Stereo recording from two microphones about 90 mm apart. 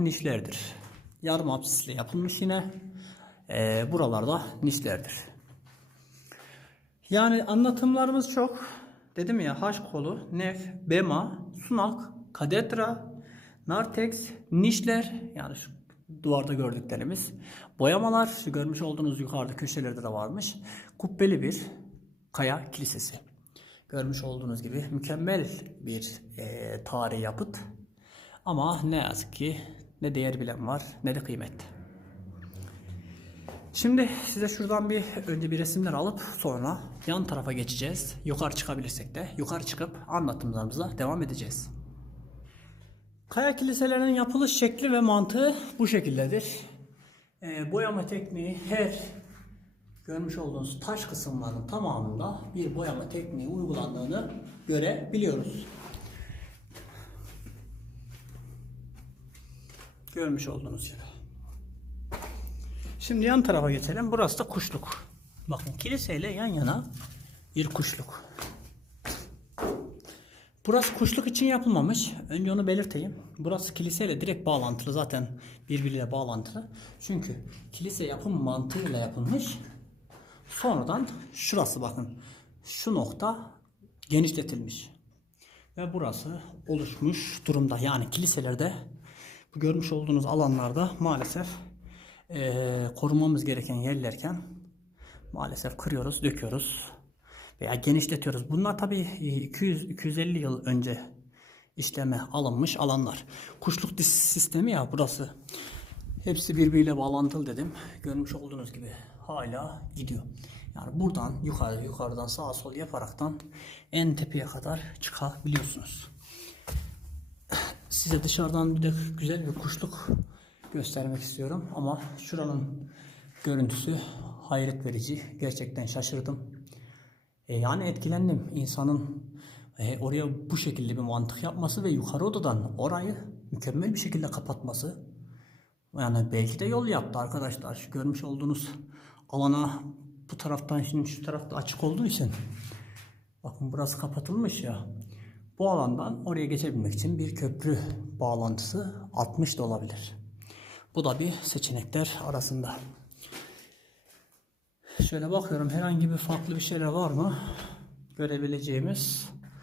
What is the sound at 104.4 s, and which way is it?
Speech, 90° left.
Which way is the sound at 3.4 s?
25° left (ahead or behind).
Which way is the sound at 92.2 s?
70° left (ahead or behind).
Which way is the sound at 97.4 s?
50° left (ahead or behind).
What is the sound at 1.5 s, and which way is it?
Speech, 85° left.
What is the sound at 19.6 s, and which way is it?
A man's voice, 35° left (ahead or behind).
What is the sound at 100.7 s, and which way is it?
Speech, 30° left (ahead or behind).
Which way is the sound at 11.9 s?
5° right (ahead or behind).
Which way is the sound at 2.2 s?
30° left (ahead or behind).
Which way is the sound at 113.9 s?
90° left.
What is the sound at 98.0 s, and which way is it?
A man's voice, 25° left (ahead or behind).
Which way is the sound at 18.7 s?
20° left (ahead or behind).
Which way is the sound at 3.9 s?
50° left (ahead or behind).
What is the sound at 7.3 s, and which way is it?
A man's voice, 90° left.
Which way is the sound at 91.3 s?
50° left (ahead or behind).